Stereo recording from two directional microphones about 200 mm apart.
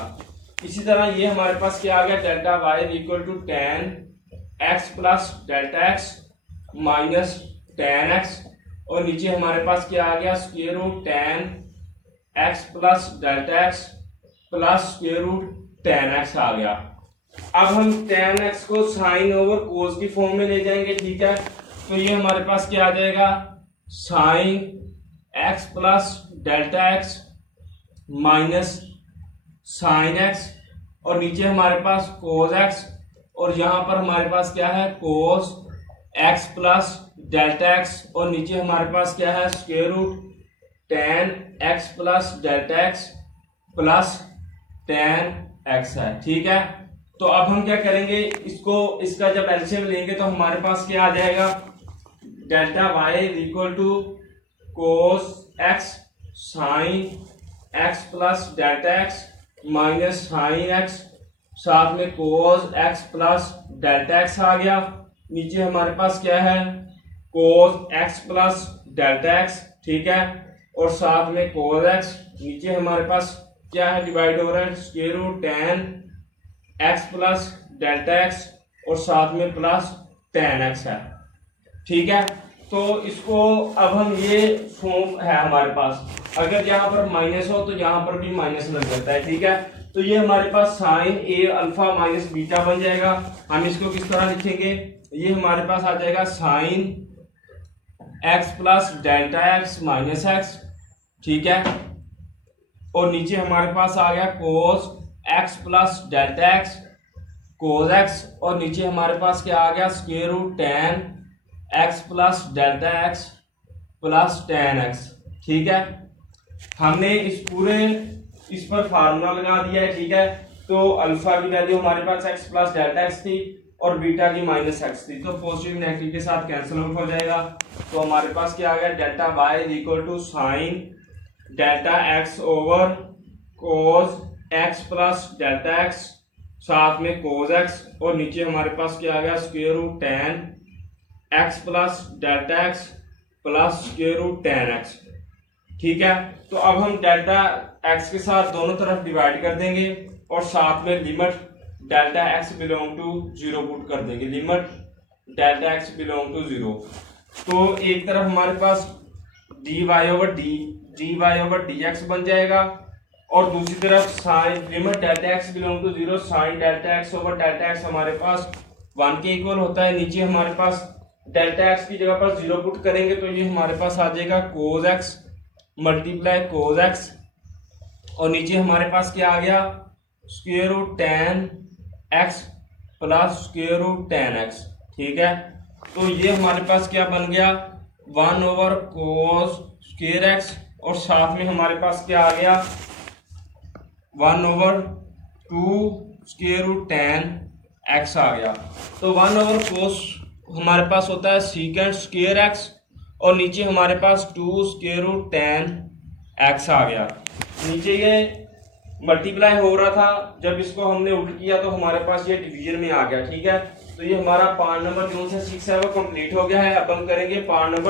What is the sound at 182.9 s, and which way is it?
Speech, 30° left (ahead or behind).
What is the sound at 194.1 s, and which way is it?
Speech, 50° left (ahead or behind).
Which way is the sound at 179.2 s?
50° left (ahead or behind).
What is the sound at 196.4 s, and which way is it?
A man's voice, 55° left (ahead or behind).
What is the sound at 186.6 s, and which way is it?
Speech, 50° left (ahead or behind).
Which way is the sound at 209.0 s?
50° left (ahead or behind).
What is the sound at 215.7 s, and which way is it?
A man's voice, 45° left (ahead or behind).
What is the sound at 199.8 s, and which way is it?
A man's voice, 55° left (ahead or behind).